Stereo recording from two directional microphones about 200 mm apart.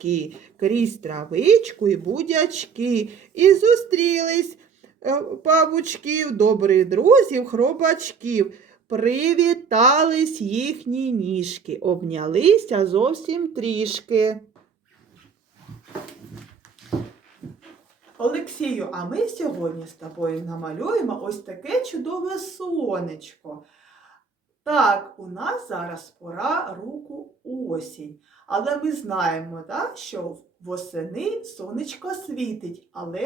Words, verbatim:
річки, крізь травичку і будячки. І зустрілись павучків, добрих друзів, хробачків. Привітались їхні ніжки, обнялися зовсім трішки. Олексію, а ми сьогодні з тобою намалюємо ось таке чудове сонечко. Так, у нас зараз пора року осінь, але ми знаємо, так, що восени сонечко світить, але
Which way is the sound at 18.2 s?
5° left (ahead or behind).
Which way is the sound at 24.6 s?
Centre (ahead or behind).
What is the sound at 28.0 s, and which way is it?
Speech, centre (ahead or behind).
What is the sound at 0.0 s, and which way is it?
Speech, 35° right (ahead or behind).